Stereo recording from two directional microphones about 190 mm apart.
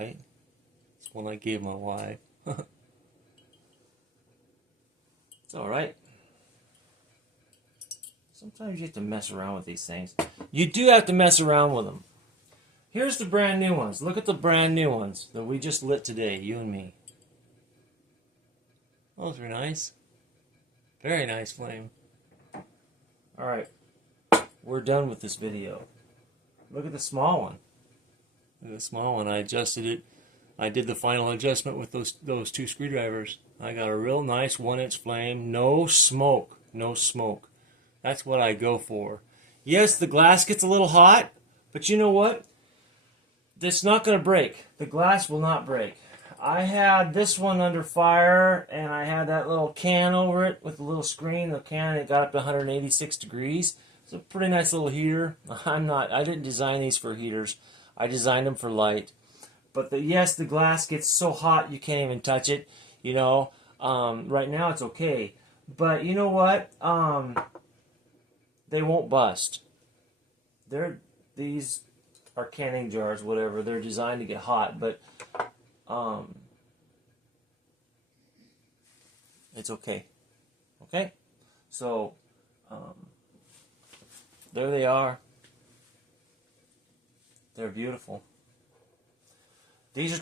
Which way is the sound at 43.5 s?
30° right (ahead or behind).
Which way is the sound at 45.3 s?
15° right (ahead or behind).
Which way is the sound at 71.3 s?
20° right (ahead or behind).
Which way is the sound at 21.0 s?
45° right (ahead or behind).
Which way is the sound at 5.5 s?
30° right (ahead or behind).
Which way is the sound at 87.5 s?
20° right (ahead or behind).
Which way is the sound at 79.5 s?
20° right (ahead or behind).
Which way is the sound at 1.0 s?
40° right (ahead or behind).